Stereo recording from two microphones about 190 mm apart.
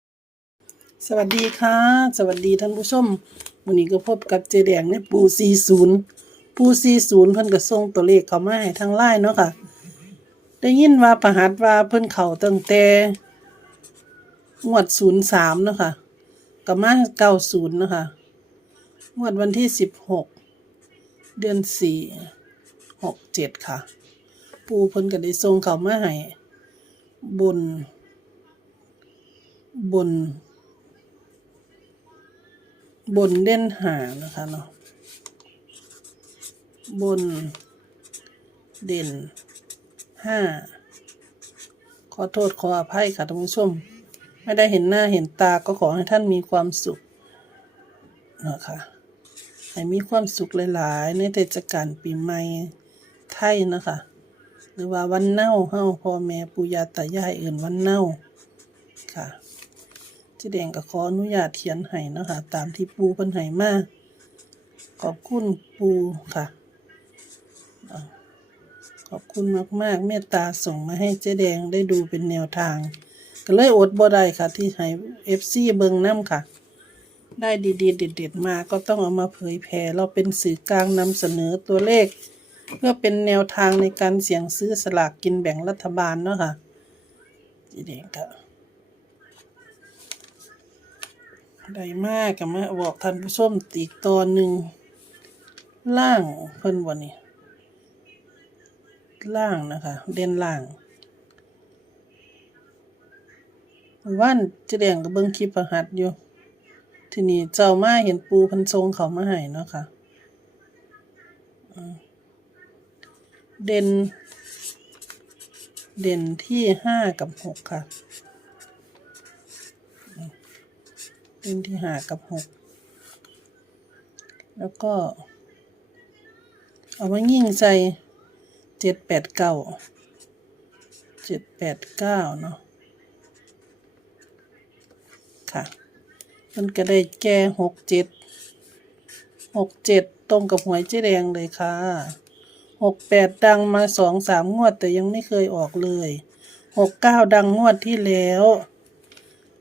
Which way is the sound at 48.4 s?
10° right (ahead or behind).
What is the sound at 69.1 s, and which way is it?
Speech, 10° right (ahead or behind).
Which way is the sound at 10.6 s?
5° right (ahead or behind).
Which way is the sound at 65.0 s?
10° right (ahead or behind).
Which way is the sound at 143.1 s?
10° right (ahead or behind).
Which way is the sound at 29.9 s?
15° right (ahead or behind).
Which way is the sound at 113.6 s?
Centre (ahead or behind).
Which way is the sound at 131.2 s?
15° right (ahead or behind).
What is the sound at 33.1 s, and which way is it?
Speech, 15° right (ahead or behind).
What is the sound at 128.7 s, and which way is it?
Speech, 15° right (ahead or behind).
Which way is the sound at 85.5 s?
5° right (ahead or behind).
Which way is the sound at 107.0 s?
10° right (ahead or behind).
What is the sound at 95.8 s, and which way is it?
Speech, 15° right (ahead or behind).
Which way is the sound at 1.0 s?
5° right (ahead or behind).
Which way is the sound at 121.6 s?
10° right (ahead or behind).